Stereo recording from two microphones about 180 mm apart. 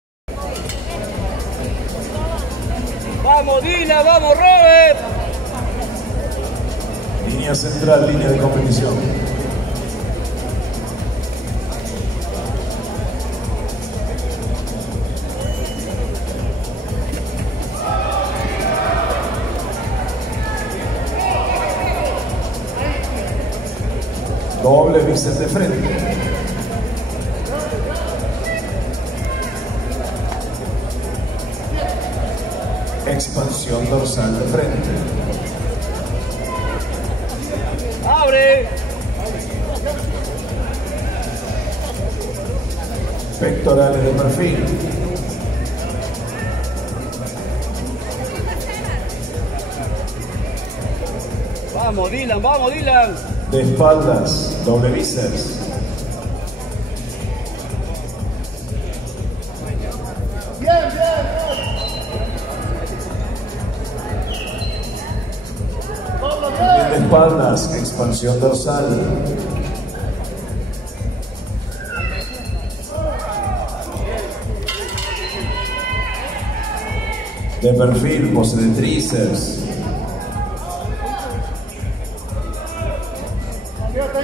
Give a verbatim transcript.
Vamos Dina, vamos Robert. Línea central, línea de competición. Doble bíceps de frente. Expansión dorsal de frente. ¡Abre! Pectorales de perfil. Vamos Dylan, vamos Dylan. De espaldas, doble bíceps. Bien, bien, bien. De espaldas, expansión dorsal. De perfil, pose de tríceps.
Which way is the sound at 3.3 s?
55° left (ahead or behind).